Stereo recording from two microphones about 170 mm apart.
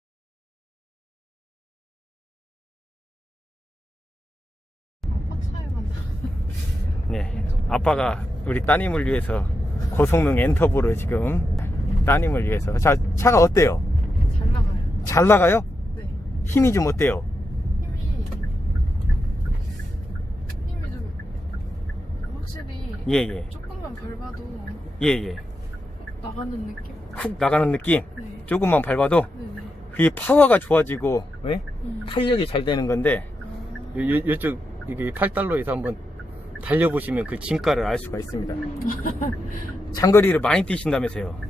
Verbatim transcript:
네, 아빠가 우리 따님을 위해서 고성능 엔터보를 지금 따님을 위해서. 자, 차가 어때요? 잘 나가요. 잘 나가요? 네. 힘이 좀 어때요? 힘이 힘이 좀 확실히 예예. 조금만 밟아도 예예. 훅 나가는 느낌? 훅 나가는 느낌? 네. 조금만 밟아도 네네. 그게 파워가 좋아지고 네? 음. 탄력이 잘 되는 건데 아. 요, 요, 요쪽 이게 팔달러에서 한번 달려보시면 그 진가를 알 수가 있습니다. 장거리를 많이 뛰신다면서요.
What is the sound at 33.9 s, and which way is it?
Speech, 10° right (ahead or behind).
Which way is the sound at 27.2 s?
5° left (ahead or behind).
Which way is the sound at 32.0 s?
30° left (ahead or behind).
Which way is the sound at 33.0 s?
10° left (ahead or behind).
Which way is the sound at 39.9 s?
20° left (ahead or behind).